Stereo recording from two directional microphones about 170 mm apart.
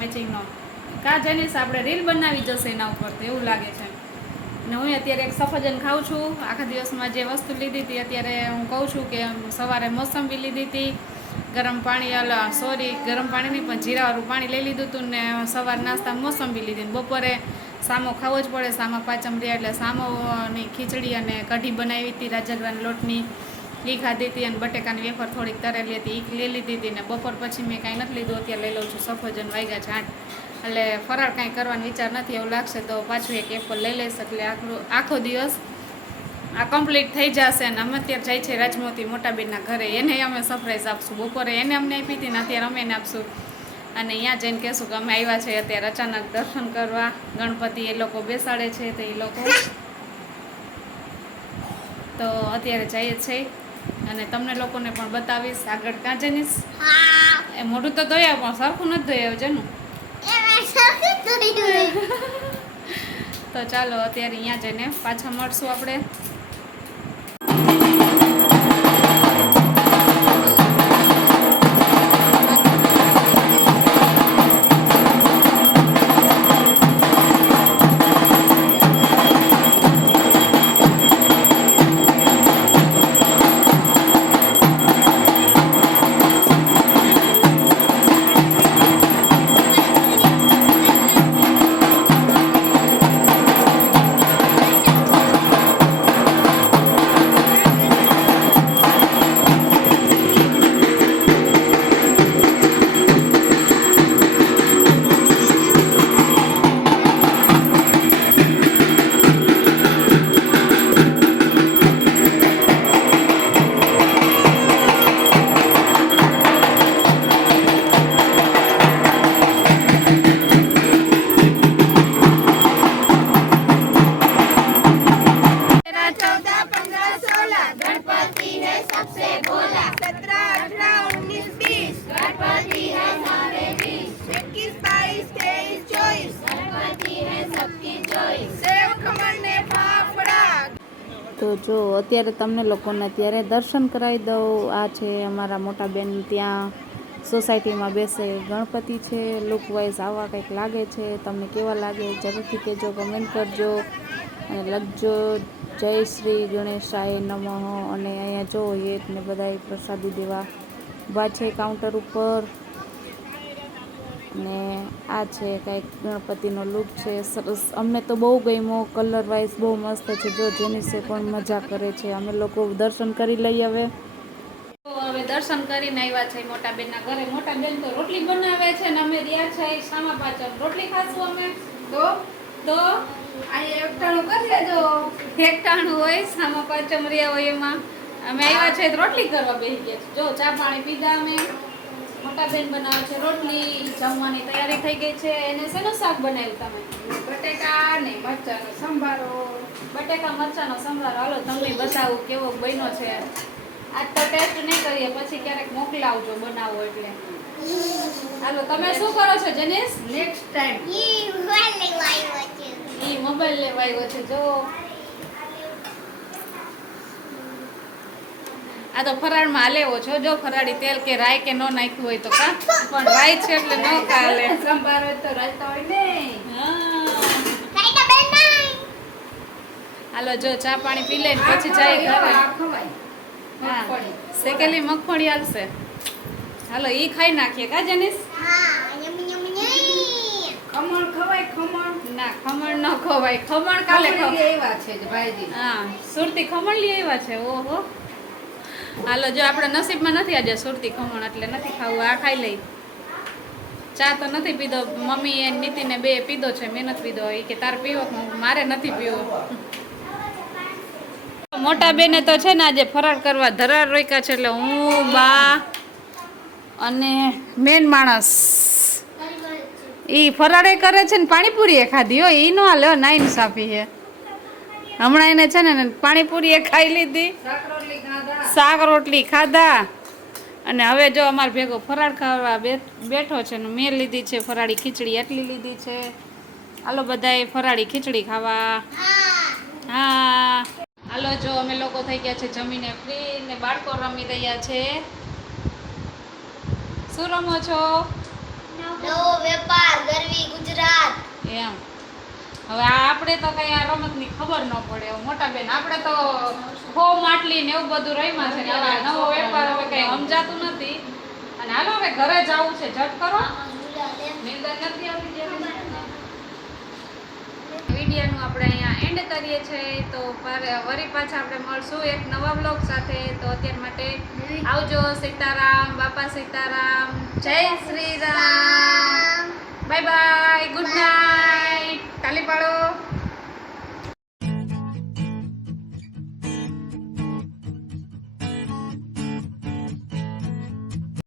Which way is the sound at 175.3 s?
5° left (ahead or behind).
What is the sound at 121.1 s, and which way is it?
Music, 45° right (ahead or behind).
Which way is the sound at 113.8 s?
45° right (ahead or behind).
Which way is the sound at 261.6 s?
Centre (ahead or behind).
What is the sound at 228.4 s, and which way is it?
Child singing, 5° right (ahead or behind).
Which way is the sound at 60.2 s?
20° right (ahead or behind).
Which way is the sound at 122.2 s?
10° left (ahead or behind).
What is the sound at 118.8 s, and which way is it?
Music, 5° right (ahead or behind).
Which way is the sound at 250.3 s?
Centre (ahead or behind).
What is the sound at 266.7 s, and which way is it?
A woman's voice, 5° right (ahead or behind).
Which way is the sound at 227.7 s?
5° right (ahead or behind).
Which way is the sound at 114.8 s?
25° right (ahead or behind).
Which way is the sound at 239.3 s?
20° right (ahead or behind).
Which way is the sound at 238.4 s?
20° right (ahead or behind).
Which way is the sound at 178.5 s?
35° left (ahead or behind).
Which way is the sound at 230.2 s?
Centre (ahead or behind).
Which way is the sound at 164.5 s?
20° left (ahead or behind).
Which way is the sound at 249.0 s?
Centre (ahead or behind).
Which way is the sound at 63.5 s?
5° left (ahead or behind).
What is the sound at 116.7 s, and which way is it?
Music, 25° left (ahead or behind).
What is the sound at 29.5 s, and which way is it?
A woman's voice, 5° left (ahead or behind).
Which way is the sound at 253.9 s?
Centre (ahead or behind).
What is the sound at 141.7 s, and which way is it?
Speech, 15° left (ahead or behind).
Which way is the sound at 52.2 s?
10° left (ahead or behind).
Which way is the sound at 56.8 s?
25° right (ahead or behind).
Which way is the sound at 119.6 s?
60° right (ahead or behind).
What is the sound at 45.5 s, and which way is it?
A woman's voice, centre (ahead or behind).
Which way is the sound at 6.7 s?
5° left (ahead or behind).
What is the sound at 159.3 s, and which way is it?
A woman's voice, 15° left (ahead or behind).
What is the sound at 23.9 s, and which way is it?
A woman's voice, 5° left (ahead or behind).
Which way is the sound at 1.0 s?
10° left (ahead or behind).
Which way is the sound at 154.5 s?
20° left (ahead or behind).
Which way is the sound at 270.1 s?
10° right (ahead or behind).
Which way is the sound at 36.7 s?
Centre (ahead or behind).